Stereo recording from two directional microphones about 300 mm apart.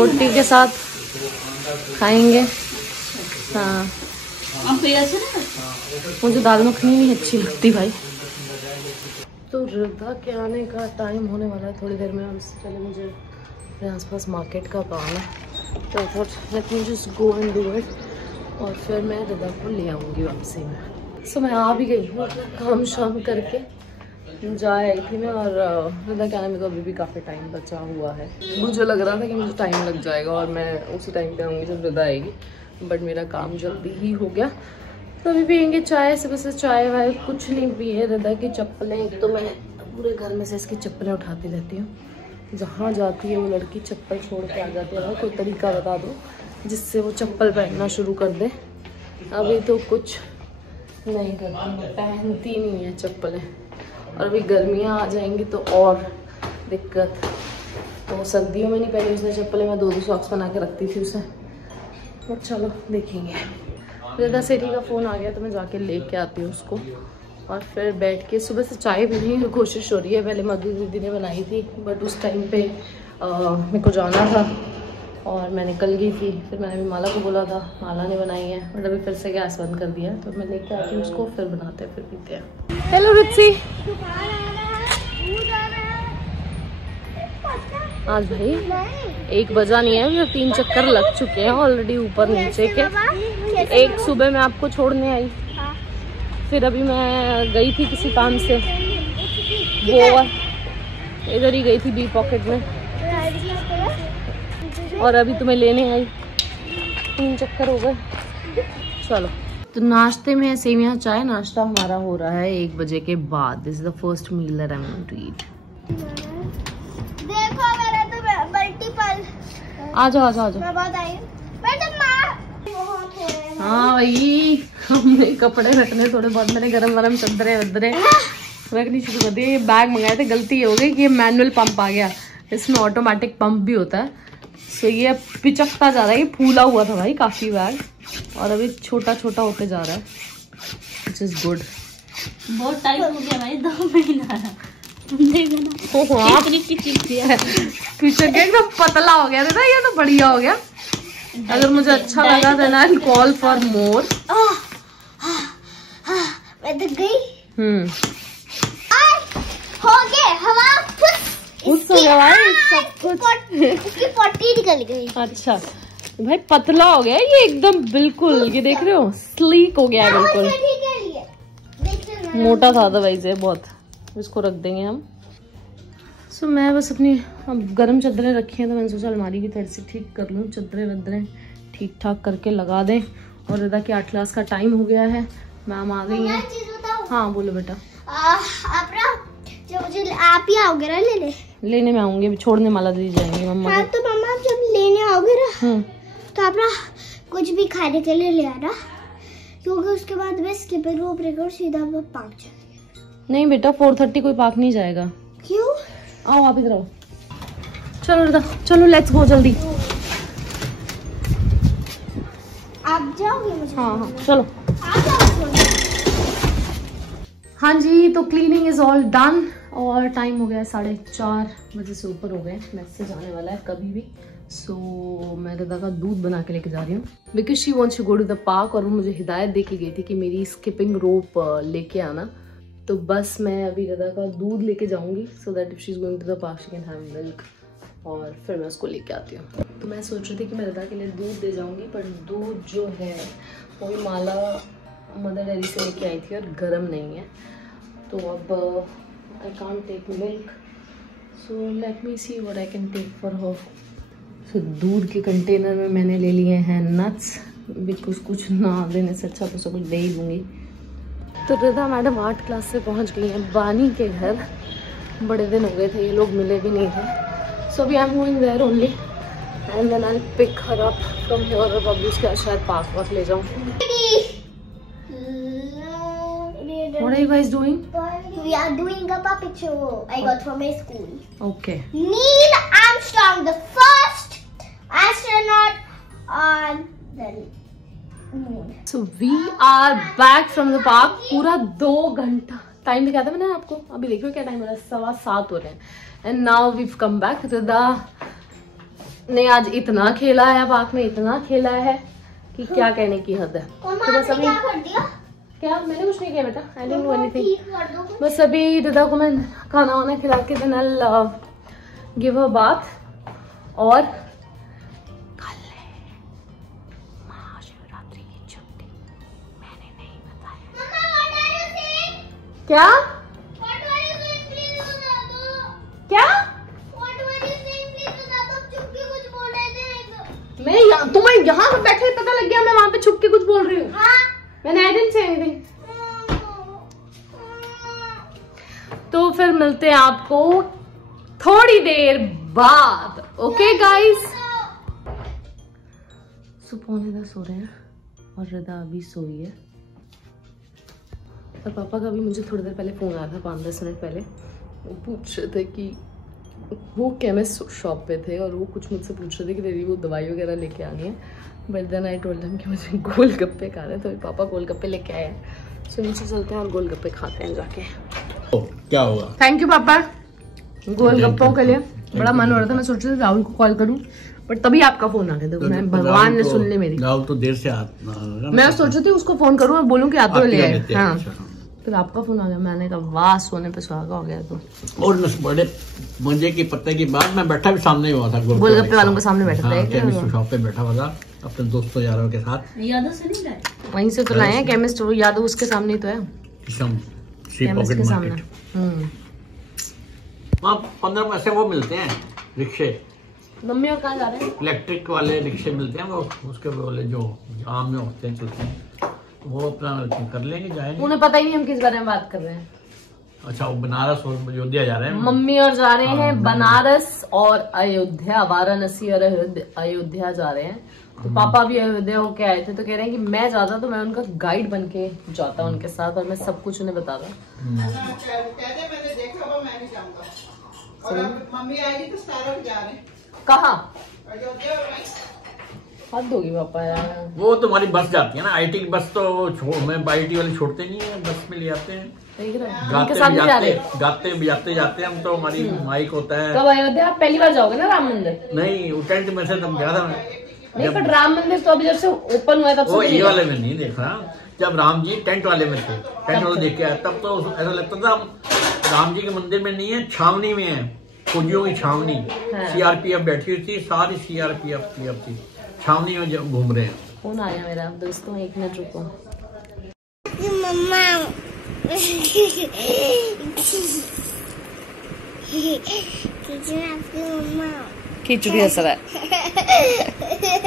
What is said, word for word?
रोटी के साथ खाएंगे। हाँ मुझे दाल मखनी नहीं अच्छी लगती भाई। तो रिद्धा के आने का टाइम होने वाला है थोड़ी देर में। हम चले, मुझे अपने आसपास मार्केट का काम है तो I thought let me just go and do it और फिर मैं रिद्धा को ले आऊँगी वापसी में। सो so, मैं आ भी गई हूँ काम शाम करके जा आई थी मैं। और रिद्धा के आने में तो अभी भी काफ़ी टाइम बचा हुआ है। मुझे लग रहा था कि मुझे टाइम लग जाएगा और मैं उसी टाइम पे आऊँगी जब रिद्धा आएगी, बट मेरा काम जल्दी ही हो गया। तो अभी पियेंगे चाय। सुबह से चाय वाय कुछ नहीं पिए। रिद्धा की चप्पलें, तो मैं पूरे घर में से इसकी चप्पलें उठाती रहती हूँ। जहाँ जाती है वो लड़की चप्पल छोड़ के आ जाती है। कोई तरीका बता दो जिससे वो चप्पल पहनना शुरू कर दे। अभी तो कुछ नहीं करती, पहनती नहीं है चप्पलें। और अभी गर्मियाँ आ जाएंगी तो और दिक्कत। तो सर्दियों में नहीं पहनी उसने चप्पलें, मैं दो दो सॉक्स बना के रखती थी उसे। तो चलो देखेंगे। रिद्धा सेठी का फ़ोन आ गया तो मैं जाके लेके आती हूँ उसको और फिर बैठ के सुबह से चाय पीने की कोशिश हो रही है। पहले मधु दीदी ने बनाई थी बट उस टाइम पे मेरे को जाना था और मैं निकल गई थी। फिर मैंने अभी माला को बोला था, माला ने बनाई है बट अभी फिर से गैस बंद कर दिया है। तो मैं लेके आती हूँ उसको, फिर बनाते हैं, फिर पीते हैं। हेलो रित्सी, आज भाई एक बजा नहीं है, मुझे तीन चक्कर लग चुके हैं ऑलरेडी ऊपर नीचे के। एक सुबह मैं आपको छोड़ने आई, फिर अभी मैं गई थी किसी काम से, वो इधर ही गई थी बी पॉकेट में, और अभी तुम्हें लेने आई। तीन चक्कर हो गए। चलो, तो नाश्ते में सेवियां चाय नाश्ता हमारा हो रहा है एक बजे के बाद। This is the first meal that I am going to eat. देखो मेरा तो मल्टीपल। आ जाओ आ जाओ आ जाओ। मैं बहुत आई मैं तो मां बहुत हो रहे हैं। हां भाई, हमने कपड़े रखने थोड़े बहुत, मैंने गरम गरम चद्दरें वद्दरें रखनी शुरू कर दी। ये बैग मंगाए थे, गलती हो गई कि ये मैनुअल पंप आ गया, इसमें ऑटोमेटिक पंप भी होता है। सो so, ये पिचकता जा रहा है। ये फूला हुआ था भाई काफी बैग, और अभी छोटा छोटा होते जा रहा है, which is good। बहुत टाइम हो गया भाई, दो महीना पिचक के एकदम पतला हो गया था। ये तो बढ़िया हो गया। अगर मुझे अच्छा लगा then I will call for more. मैं तो गई। हम्म हो गया हवा उस हो गया भाई, सब कुछ इसकी पट्टी निकल गई। अच्छा भाई, पतला हो गया ये एकदम बिल्कुल। ये देख रहे हो, स्लीक हो गया है बिल्कुल। मोटा था भाई से बहुत। इसको रख देंगे हम। सो so, मैं बस अपनी अब गर्म चादरें रखी हैं तो मैंने सोचा अलमारी की थोड़ी सी ठीक कर लूँ। चादरें वदरें ठीक ठाक करके लगा दें। और रिद्धा की आठ क्लास का टाइम हो गया है, मैम आ गई है। हाँ बोलो बेटा। आप मुझे आप ही आओगे ना लेने? लेने में आऊंगी, अभी छोड़ने माला दीदी जाएंगे मम्मा। हाँ, तो मम्मा जब लेने आओगे ना तो आप ना कुछ भी खाने के लिए ले आना, क्योंकि उसके बाद मैं स्किपर रोप लेकर सीधा पार्क जाऊंगी। नहीं बेटा, फोर थर्टी कोई पार्क नहीं जाएगा। क्यों? आओ आप इधर आओ। चलो रिद्धा चलो, लेट्स गो जल्दी। आप जाओगे मुझे? हाँ हाँ चलो आप जाओगे। हाँ जी, तो क्लीनिंग इज ऑल डन और टाइम हो गया साढ़े चार बजे से ऊपर हो गए। मैसेज आने वाला है कभी भी। सो so, मैं रिद्धा का दूध बना के लेके जा रही हूँ because she wants to go to the park. और वो मुझे हिदायत दे के गई थी कि मेरी स्किपिंग रोप लेके आना। तो बस मैं अभी रिद्धा का दूध लेके जाऊंगी so that if she is going to the park she can have milk, और फिर मैं उसको लेके आती हूँ। तो मैं सोच रही थी कि मैं रिद्धा के लिए दूध दे जाऊंगी, पर दूध जो है वो भी माला मदर डेयरी से लेके आई थी और गर्म नहीं है। तो अब I can't take milk, So let me see what I can take for her. So दूध के कंटेनर में मैंने ले लिए हैं नट्स, बिकॉज कुछ ना देने से अच्छा तो सब कुछ दे ही दूँगी। तो रिदा मैडम आर्ट क्लास से पहुँच गई हैं बानी के घर। बड़े दिन हो गए थे, ये लोग मिले भी नहीं थे। सो अभी I am going there only and then I will pick her up from here और अभी उसके बाद शायद पार्क वाक ले जाऊँ। What are you guys doing? We are doing a puppet show I got from my school. Okay. Neil Armstrong, the first astronaut on the moon. So we are back from the park. पूरा दो घंटा time दिखाया था मैंने आपको। अभी देखो क्या टाइम हो रहा है, सवा सात हो रहे हैं। And now we've come back. रिदा ने आज इतना खेला है पार्क में, इतना खेला है कि क्या कहने की हद है। तो बस अभी क्या मैंने कुछ नहीं किया बेटा, आई डिडंट डू एनीथिंग। बस अभी रिदा को मैं खाना वाना खिला के then I will give her bath और कल है महाशिवरात्रि की छुट्टी। मैंने नहीं बताया। क्या क्या मैं यहाँ तुम्हें यहाँ पे बैठे पता लग गया मैं वहां पे छुप के कुछ बोल रही हूँ। हाँ? मैंने I didn't say anything। तो फिर मिलते हैं आपको थोड़ी देर बाद। Okay guys. सुपौन इधर सो रहे हैं और रिदा अभी सोई है। और पापा का भी मुझे थोड़ी देर पहले फोन आया था, पाँच दस मिनट पहले। वो पूछ रहे थे कि वो केमिस्ट शॉप पे थे और वो कुछ मुझसे पूछ रहे थे कि तेरी वो दवाई वगैरह लेके आनी है। But then I told them कि मुझे गोलगप्पे खाने हैं, तो पापा गोलगप्पे लेके आए हैं। सो नीचे चलते हैं और गोलगप्पे खाते हैं जाके। ओ, क्या होगा? थैंक यू पापा गोलगप्पों के लिए। बड़ा मन हो रहा था, मैं सोच रही थी राहुल को कॉल करूं बट तभी आपका फोन आ गया। देखो मैं भगवान ने सुन ली मेरी। राहुल तो देर से आता, मैं सोच रही थी उसको फोन करूं और बोलूं कि आते हुए ले आए। हाँ फिर आपका फोन आ गया। मैंने कहा वाह सोने पे सुहागा हो गया। तो और बड़े मजे की पत्ते की बात, मैं बैठा भी सामने हुआ था गोलगप्पे वालों के सामने बैठा था, केमिस्ट शॉप पे बैठा हुआ था अपने दोस्तों यारों के साथ। यादव से नहीं लाए, वहीं से तो लाए हैं केमिस्ट। वो यादव उसके सामने तो है, केमिस्ट के सामने। हम्म वहाँ पंद्रह पैसे वो मिलते हैं रिक्शे। मम्मी और कहाँ जा रहे हैं? इलेक्ट्रिक वाले रिक्शे मिलते हैं, वो उसके वाले जो आम में होते हैं चलते हैं, वो अपना कर लेंगे जाएंगे। उन्हें पता ही नहीं हम किस बारे में बात कर रहे हैं। अच्छा वो बनारस और अयोध्या जा रहे हैं। मम्मी और जा रहे हैं बनारस और अयोध्या, वाराणसी और अयोध्या जा रहे हैं। तो पापा भी अयोध्या होके आए थे, तो कह रहे हैं कि मैं जाता तो मैं उनका गाइड बन के जाता उनके साथ और मैं सब कुछ उन्हें बताता। कहाँ हाथ दोगी पापा यार? वो तुम्हारी बस जाती है ना, आईटी की बस, तो मैं आईटी वाले छोड़ते नहीं है, बस में ले आते हैं। गाते जाते गाते बजाते जाते हम तो, हमारी माइक होता है। कब अयोध्या आप पहली बार जाओगे ना राम मंदिर? नहीं वो टेंट में से तब गया था मैं। नहीं पर राम मंदिर तो अभी जब से ओपन हुआ तब से। वो ये वाले में नहीं देखा, जब राम जी टेंट वाले में थे, टेंट वाले देख के आया तब तो ऐसा लगता था हम राम जी के मंदिर में नहीं है, छावनी में है, फौजियों की छावनी। सीआरपीएफ बैठी हुई थी, सारी सीआरपीएफ थी, छावनी में घूम रहे हैं। फोन आया मेरा दोस्तों, एक मिनट रुको। मम्मा खिचड़ी हंस रहा है।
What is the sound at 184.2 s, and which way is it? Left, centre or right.
A woman's voice, centre.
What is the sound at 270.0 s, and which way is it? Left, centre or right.
A woman's voice, centre.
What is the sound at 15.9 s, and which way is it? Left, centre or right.
A woman's voice, centre.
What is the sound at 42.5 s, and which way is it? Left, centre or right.
A woman's voice, centre.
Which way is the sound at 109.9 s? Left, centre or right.
Centre.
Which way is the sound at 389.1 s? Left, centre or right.
Centre.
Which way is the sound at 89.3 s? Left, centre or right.
Centre.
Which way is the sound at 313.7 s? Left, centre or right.
Centre.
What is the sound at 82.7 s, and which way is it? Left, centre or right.
A woman's voice, centre.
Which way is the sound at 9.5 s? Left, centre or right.
Centre.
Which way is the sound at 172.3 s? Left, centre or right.
Centre.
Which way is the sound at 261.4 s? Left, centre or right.
Centre.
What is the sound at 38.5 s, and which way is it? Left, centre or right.
A woman's voice, centre.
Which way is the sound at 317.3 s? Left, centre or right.
Centre.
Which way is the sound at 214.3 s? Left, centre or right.
Left.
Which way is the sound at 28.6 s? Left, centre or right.
Centre.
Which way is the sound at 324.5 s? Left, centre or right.
Right.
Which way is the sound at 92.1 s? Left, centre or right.
Centre.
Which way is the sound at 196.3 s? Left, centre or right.
Centre.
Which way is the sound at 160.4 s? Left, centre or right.
Centre.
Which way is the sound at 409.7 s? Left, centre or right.
Centre.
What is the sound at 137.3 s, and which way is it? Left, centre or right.
Speech, centre.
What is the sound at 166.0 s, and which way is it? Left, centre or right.
A woman's voice, centre.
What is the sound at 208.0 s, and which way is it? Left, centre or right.
Speech, centre.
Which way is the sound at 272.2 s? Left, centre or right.
Centre.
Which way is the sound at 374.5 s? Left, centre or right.
Centre.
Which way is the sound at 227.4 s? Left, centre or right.
Centre.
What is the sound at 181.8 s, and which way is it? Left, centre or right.
A woman's voice, centre.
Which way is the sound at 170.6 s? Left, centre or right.
Centre.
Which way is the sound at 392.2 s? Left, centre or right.
Centre.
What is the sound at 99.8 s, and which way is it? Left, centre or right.
Speech, centre.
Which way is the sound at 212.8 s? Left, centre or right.
Centre.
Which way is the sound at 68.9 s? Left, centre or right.
Centre.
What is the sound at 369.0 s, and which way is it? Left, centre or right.
Speech, centre.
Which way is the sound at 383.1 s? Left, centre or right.
Centre.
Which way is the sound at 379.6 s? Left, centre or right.
Centre.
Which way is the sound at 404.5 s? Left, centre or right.
Centre.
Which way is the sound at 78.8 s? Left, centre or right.
Centre.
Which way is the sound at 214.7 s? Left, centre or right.
Centre.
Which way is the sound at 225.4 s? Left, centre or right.
Centre.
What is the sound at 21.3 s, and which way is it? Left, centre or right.
A woman's voice, centre.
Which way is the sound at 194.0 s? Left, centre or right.
Centre.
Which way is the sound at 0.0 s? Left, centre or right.
Centre.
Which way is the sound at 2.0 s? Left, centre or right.
Centre.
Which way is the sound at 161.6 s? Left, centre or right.
Left.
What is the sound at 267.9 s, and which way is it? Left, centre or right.
A woman's voice, centre.